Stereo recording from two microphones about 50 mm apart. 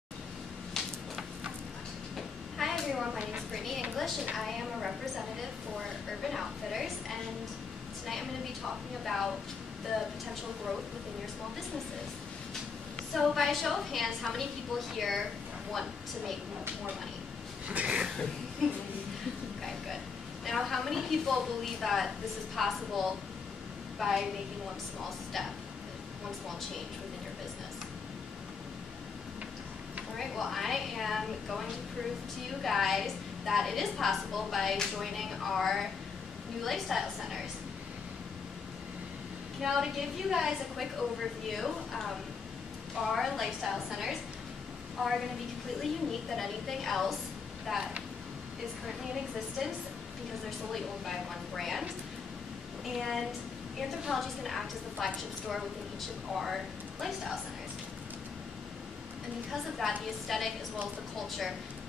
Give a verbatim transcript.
Hi everyone, my name is Brittany English and I am a representative for Urban Outfitters, and tonight I'm going to be talking about the potential growth within your small businesses. So by a show of hands, how many people here want to make more money? Okay, good. Now, how many people believe that this is possible by making one small step, one small change within your business? All right, well, I am going to prove to you guys that it is possible by joining our new lifestyle centers. Now, to give you guys a quick overview, um, our lifestyle centers are going to be completely unique than anything else that is currently in existence because they're solely owned by one brand. And Anthropologie is going to act as the flagship store within each of our lifestyle centers. And because of that, the aesthetic as well as the culture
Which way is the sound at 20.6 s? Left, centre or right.
Centre.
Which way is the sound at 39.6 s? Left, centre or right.
Centre.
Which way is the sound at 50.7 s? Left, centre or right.
Centre.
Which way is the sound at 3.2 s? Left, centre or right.
Right.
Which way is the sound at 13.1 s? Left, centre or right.
Centre.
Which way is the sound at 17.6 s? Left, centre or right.
Right.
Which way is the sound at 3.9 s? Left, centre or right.
Centre.